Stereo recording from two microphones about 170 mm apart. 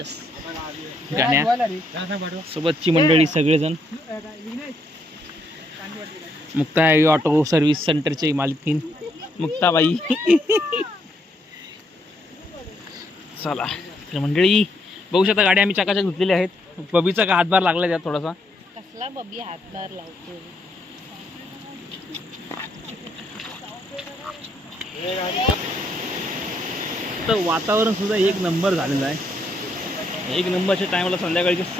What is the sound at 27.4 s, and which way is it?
Speech, 15° right (ahead or behind).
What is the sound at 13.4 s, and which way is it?
Speech, 5° left (ahead or behind).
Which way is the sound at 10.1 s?
5° right (ahead or behind).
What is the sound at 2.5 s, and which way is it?
Speech, 30° right (ahead or behind).